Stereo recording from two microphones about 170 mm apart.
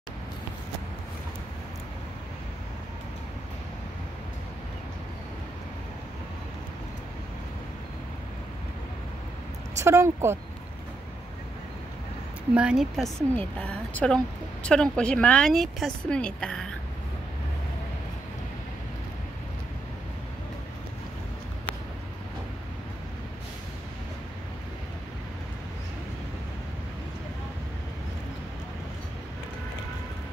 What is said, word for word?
초롱꽃 많이 폈습니다. 초롱, 초롱꽃이 많이 폈습니다.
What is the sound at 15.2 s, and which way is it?
Speech, 5° left (ahead or behind).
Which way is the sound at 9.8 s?
15° right (ahead or behind).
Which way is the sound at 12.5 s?
5° right (ahead or behind).